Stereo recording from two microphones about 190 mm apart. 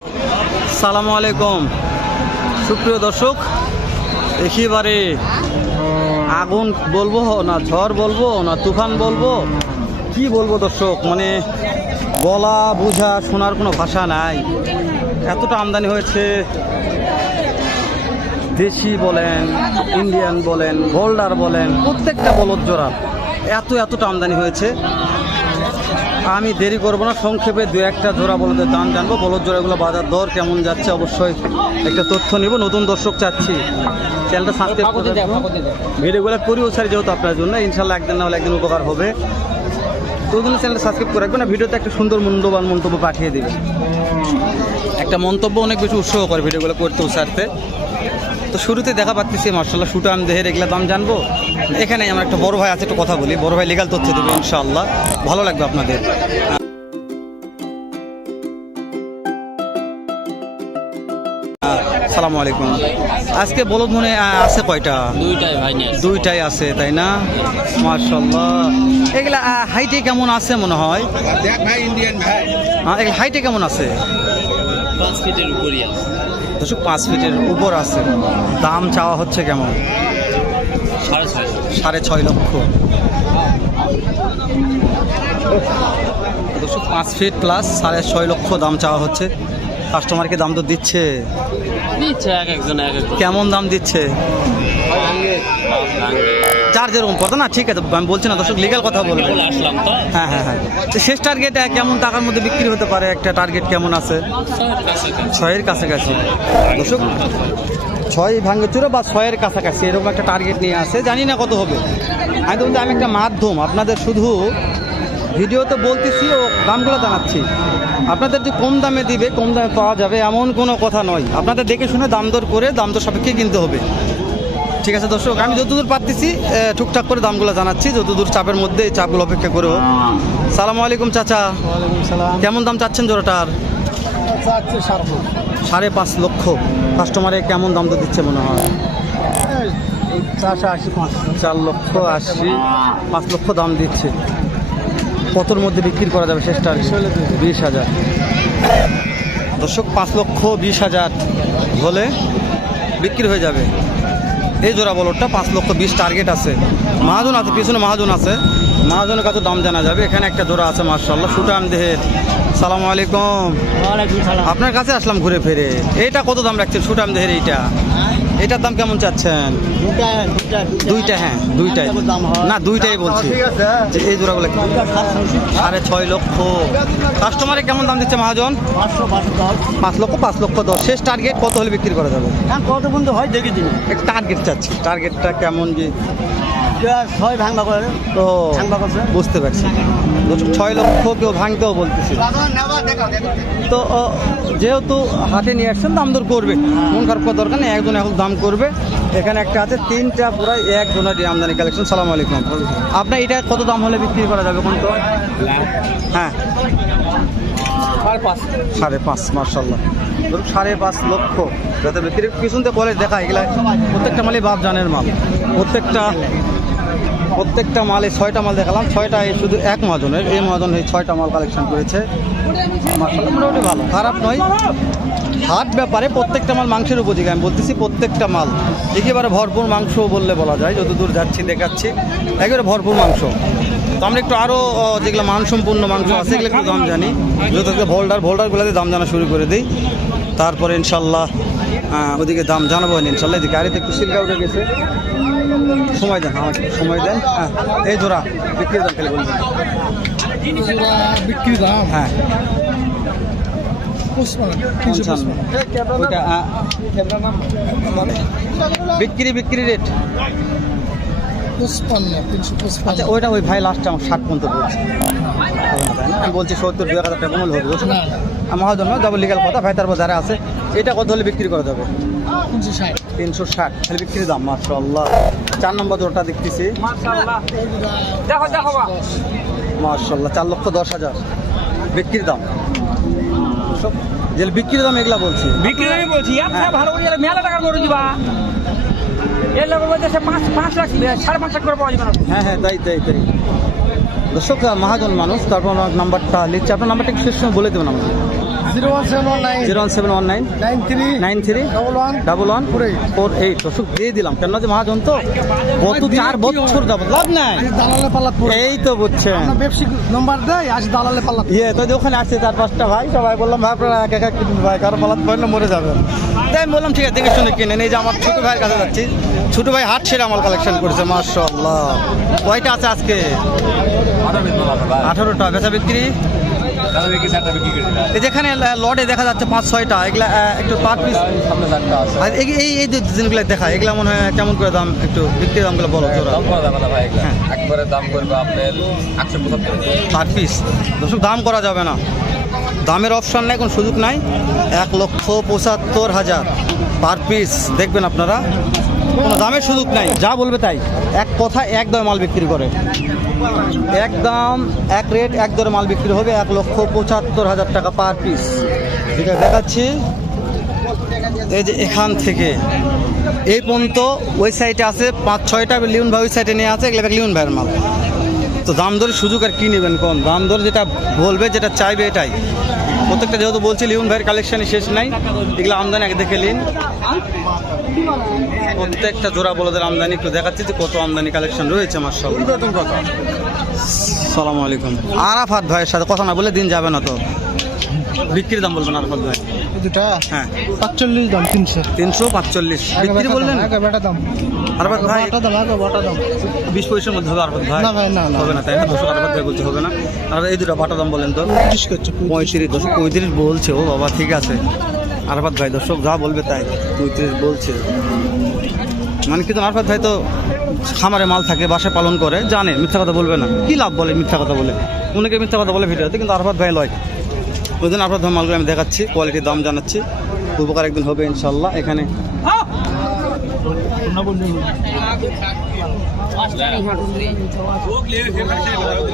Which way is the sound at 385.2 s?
15° right (ahead or behind).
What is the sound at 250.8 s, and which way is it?
Speech, 55° left (ahead or behind).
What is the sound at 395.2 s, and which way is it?
Speech, 45° right (ahead or behind).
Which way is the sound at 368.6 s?
Centre (ahead or behind).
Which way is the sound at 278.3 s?
10° right (ahead or behind).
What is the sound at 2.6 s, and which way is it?
Speech, 10° left (ahead or behind).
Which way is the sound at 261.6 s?
55° left (ahead or behind).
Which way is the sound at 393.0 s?
50° right (ahead or behind).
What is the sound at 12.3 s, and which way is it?
Speech, 15° left (ahead or behind).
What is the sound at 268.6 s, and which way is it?
Speech, centre (ahead or behind).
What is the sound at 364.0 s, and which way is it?
Speech, 10° right (ahead or behind).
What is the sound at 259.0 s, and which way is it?
Speech, 70° left (ahead or behind).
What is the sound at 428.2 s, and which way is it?
Speech, 60° right (ahead or behind).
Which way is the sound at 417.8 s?
5° right (ahead or behind).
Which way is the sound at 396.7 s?
Centre (ahead or behind).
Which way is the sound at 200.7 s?
5° right (ahead or behind).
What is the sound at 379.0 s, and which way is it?
Speech, centre (ahead or behind).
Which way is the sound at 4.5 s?
5° left (ahead or behind).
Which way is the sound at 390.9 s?
30° right (ahead or behind).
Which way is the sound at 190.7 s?
Centre (ahead or behind).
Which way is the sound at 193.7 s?
5° right (ahead or behind).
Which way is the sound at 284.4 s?
15° left (ahead or behind).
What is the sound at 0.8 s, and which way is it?
Speech, 10° left (ahead or behind).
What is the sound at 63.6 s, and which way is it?
Speech, 5° right (ahead or behind).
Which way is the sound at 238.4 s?
10° left (ahead or behind).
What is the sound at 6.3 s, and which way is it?
Speech, 5° left (ahead or behind).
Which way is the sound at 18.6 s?
10° left (ahead or behind).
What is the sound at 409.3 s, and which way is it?
Speech, 5° right (ahead or behind).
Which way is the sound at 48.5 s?
Centre (ahead or behind).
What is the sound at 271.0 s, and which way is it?
Speech, 25° left (ahead or behind).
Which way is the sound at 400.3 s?
Centre (ahead or behind).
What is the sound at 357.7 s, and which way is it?
Speech, 5° left (ahead or behind).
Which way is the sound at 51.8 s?
Centre (ahead or behind).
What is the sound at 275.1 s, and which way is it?
Speech, centre (ahead or behind).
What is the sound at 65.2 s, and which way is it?
Speech, 30° right (ahead or behind).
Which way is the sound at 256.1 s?
5° left (ahead or behind).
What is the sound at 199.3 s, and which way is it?
Speech, 15° right (ahead or behind).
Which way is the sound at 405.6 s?
10° right (ahead or behind).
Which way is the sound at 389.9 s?
45° right (ahead or behind).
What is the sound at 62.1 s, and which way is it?
A man's voice, 10° right (ahead or behind).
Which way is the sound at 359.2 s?
Centre (ahead or behind).